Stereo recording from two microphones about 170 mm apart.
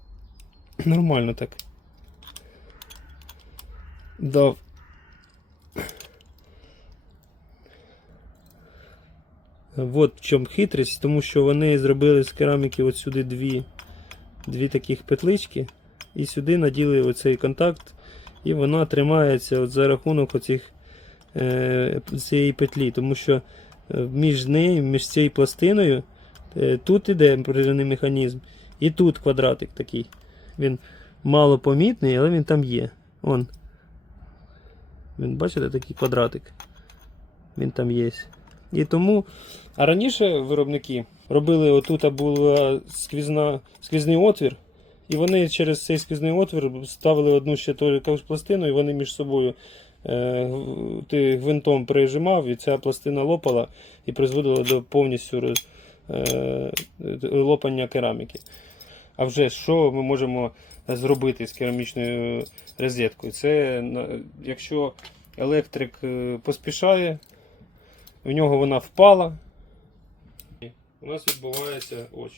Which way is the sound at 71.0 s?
55° left (ahead or behind).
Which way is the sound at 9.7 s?
35° left (ahead or behind).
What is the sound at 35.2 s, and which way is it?
Speech, 30° left (ahead or behind).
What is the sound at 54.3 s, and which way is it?
Cutlery, 40° left (ahead or behind).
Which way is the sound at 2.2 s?
50° left (ahead or behind).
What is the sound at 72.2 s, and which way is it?
Cutlery, 50° left (ahead or behind).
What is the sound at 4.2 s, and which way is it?
Speech, 45° left (ahead or behind).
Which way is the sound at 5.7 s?
45° left (ahead or behind).